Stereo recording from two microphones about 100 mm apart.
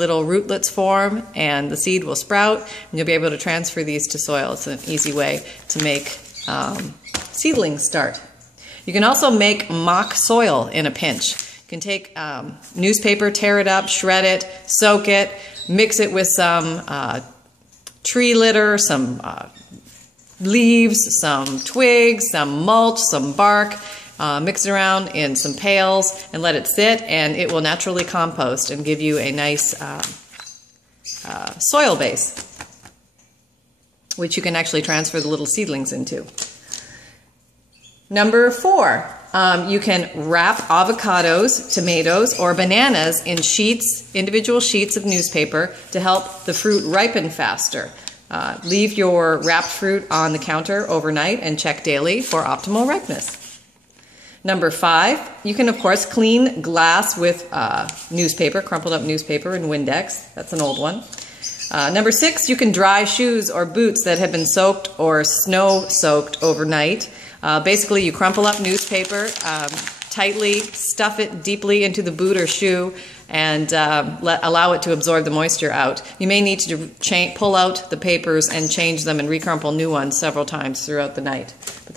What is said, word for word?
Little rootlets form and the seed will sprout, and you'll be able to transfer these to soil. It's an easy way to make um, seedlings start. You can also make mock soil in a pinch. You can take um, newspaper, tear it up, shred it, soak it, mix it with some uh, tree litter, some uh, leaves, some twigs, some mulch, some bark. Uh, mix it around in some pails and let it sit, and it will naturally compost and give you a nice uh, uh, soil base, which you can actually transfer the little seedlings into. Number four, um, you can wrap avocados, tomatoes, or bananas in sheets, individual sheets of newspaper to help the fruit ripen faster. Uh, leave your wrapped fruit on the counter overnight and check daily for optimal ripeness. Number five, you can of course clean glass with uh, newspaper, crumpled up newspaper and Windex. That's an old one. Uh, number six, you can dry shoes or boots that have been soaked or snow soaked overnight. Uh, basically, you crumple up newspaper, um, tightly stuff it deeply into the boot or shoe, and uh, let, allow it to absorb the moisture out. You may need to cha- pull out the papers and change them and recrumple new ones several times throughout the night.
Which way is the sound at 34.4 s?
5° right (ahead or behind).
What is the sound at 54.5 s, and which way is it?
Speech, 10° right (ahead or behind).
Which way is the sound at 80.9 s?
20° right (ahead or behind).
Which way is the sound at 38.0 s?
20° right (ahead or behind).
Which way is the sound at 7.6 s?
15° right (ahead or behind).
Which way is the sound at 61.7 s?
10° right (ahead or behind).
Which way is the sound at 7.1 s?
5° right (ahead or behind).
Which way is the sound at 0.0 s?
5° left (ahead or behind).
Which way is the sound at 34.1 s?
20° right (ahead or behind).